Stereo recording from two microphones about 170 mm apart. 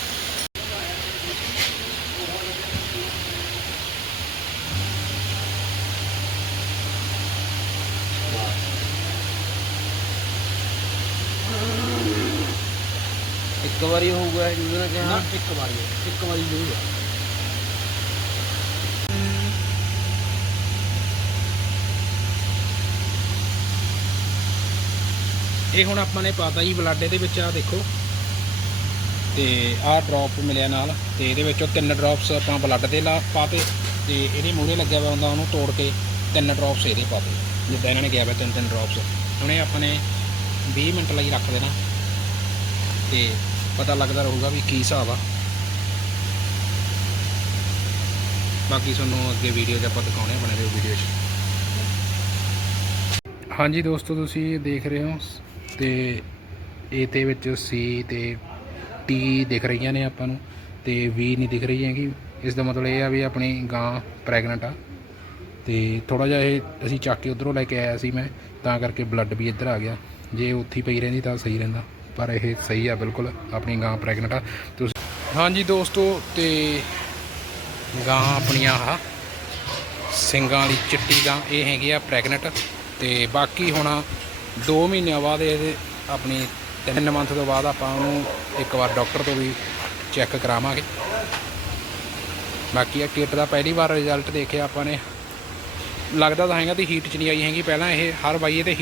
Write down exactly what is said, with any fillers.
ਇੱਕ ਵਾਰੀ ਹੋਊਗਾ ਜਿਹਦੇ ਨਾਲ ਕਿਹਾ ਨਾ ਇੱਕ ਵਾਰੀ ਇੱਕ ਵਾਰੀ ਜ਼ਰੂਰ ਆ ਇਹ ਹੁਣ ਆਪਾਂ ਨੇ ਪਾਤਾ ਜੀ ਬਲੱਡ ਇਹਦੇ ਵਿੱਚ। ਆ ਦੇਖੋ ਤੇ ਆਹ ਡ੍ਰੌਪ ਮਿਲਿਆ ਨਾਲ ਤੇ ਇਹਦੇ ਵਿੱਚੋਂ ਤਿੰਨ ਡ੍ਰੌਪਸ ਆਪਾਂ ਬਲੱਡ ਦੇ ਲਾ ਪਾਤੇ ਤੇ ਇਹਦੇ ਮੂਹਰੇ ਲੱਗਿਆ ਹੋਇਆ ਹੁੰਦਾ ਉਹਨੂੰ ਤੋੜ ਕੇ ਤਿੰਨ ਡ੍ਰੌਪਸ ਇਹਦੇ ਪਾਤੇ ਜਿੱਦਾਂ ਇਹਨਾਂ ਨੇ ਕਿਹਾ ਵਾ ਤਿੰਨ ਤਿੰਨ ਡ੍ਰੌਪਸ। ਹੁਣ ਇਹ ਆਪਾਂ ਨੇ ਵੀਹ ਮਿੰਟ ਲਈ ਰੱਖ ਦੇਣਾ ਤੇ ਪਤਾ ਲੱਗਦਾ ਰਹੂਗਾ ਵੀ ਕੀ ਹਿਸਾਬ ਆ। ਬਾਕੀ ਤੁਹਾਨੂੰ ਅੱਗੇ ਵੀਡੀਓ 'ਚ ਆਪਾਂ ਦਿਖਾਉਣੇ ਬਣੇ ਰਹੋ ਵੀਡੀਓ 'ਚ। ਹਾਂਜੀ ਦੋਸਤੋ ਤੁਸੀਂ ਦੇਖ ਰਹੇ ਹੋ ਤੇ ਇਹਦੇ ਵਿੱਚ ਸੀ ਤੇ ਟੀ ਦਿਖ ਰਹੀਆਂ ਨੇ ਆਪਾਂ ਨੂੰ ਤੇ ਵੀ ਨਹੀਂ ਦਿਖ ਰਹੀ ਹੈਗੀ। ਇਸ ਦਾ ਮਤਲਬ ਇਹ ਆ ਵੀ ਆਪਣੀ ਗਾਂ ਪ੍ਰੈਗਨੈਂਟ ਆ। ਤੇ ਥੋੜ੍ਹਾ ਜਿਹਾ ਇਹ ਅਸੀਂ ਚੱਕ ਕੇ ਉੱਧਰੋਂ ਲੈ ਕੇ ਆਇਆ ਸੀ ਮੈਂ, ਤਾਂ ਕਰਕੇ ਬਲੱਡ ਵੀ ਇੱਧਰ ਆ ਗਿਆ। ਜੇ ਉੱਥੇ ਪਈ ਰਹਿੰਦੀ ਤਾਂ ਸਹੀ ਰਹਿੰਦਾ, ਪਰ ਇਹ ਸਹੀ ਆ ਬਿਲਕੁਲ, ਆਪਣੀ ਗਾਂ ਪ੍ਰੈਗਨੈਂਟ ਆ। ਤੁਸੀਂ ਹਾਂਜੀ ਦੋਸਤੋ ਤੇ ਗਾਂ ਆਪਣੀਆਂ ਆਹ ਸਿੰਘਾਂ ਵਾਲੀ ਚਿੱਟੀ ਗਾਂ ਇਹ ਹੈਗੀ ਆ ਪ੍ਰੈਗਨੈਂਟ। ਤੇ ਬਾਕੀ ਹੁਣ ਦੋ ਮਹੀਨਿਆਂ ਬਾਅਦ ਇਹਦੇ ਆਪਣੀ ਤਿੰਨ ਮੰਥ ਤੋਂ ਬਾਅਦ ਆਪਾਂ ਉਹਨੂੰ ਇੱਕ ਵਾਰ ਡਾਕਟਰ ਤੋਂ ਵੀ ਚੈੱਕ ਕਰਾਵਾਂਗੇ। ਬਾਕੀ ਆ ਕਿਟ ਦਾ ਪਹਿਲੀ ਵਾਰ ਰਿਜ਼ਲਟ ਦੇਖਿਆ ਆਪਾਂ ਨੇ, ਲੱਗਦਾ ਤਾਂ ਹੈਗਾ ਤੇ ਹੀਟ 'ਚ ਨਹੀਂ ਆਈ ਹੈਗੀ। ਪਹਿਲਾਂ ਇਹ ਹਰ ਬਾਈ ਇਹਦੇ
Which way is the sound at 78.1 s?
20° left (ahead or behind).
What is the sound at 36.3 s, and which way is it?
Speech, 45° left (ahead or behind).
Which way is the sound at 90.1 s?
Centre (ahead or behind).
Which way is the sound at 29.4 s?
40° left (ahead or behind).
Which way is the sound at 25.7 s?
25° left (ahead or behind).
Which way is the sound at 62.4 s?
5° left (ahead or behind).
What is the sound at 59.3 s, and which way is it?
Speech, 5° left (ahead or behind).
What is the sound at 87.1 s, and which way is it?
Speech, 15° right (ahead or behind).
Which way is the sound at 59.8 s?
30° left (ahead or behind).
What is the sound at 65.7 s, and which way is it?
Speech, 35° left (ahead or behind).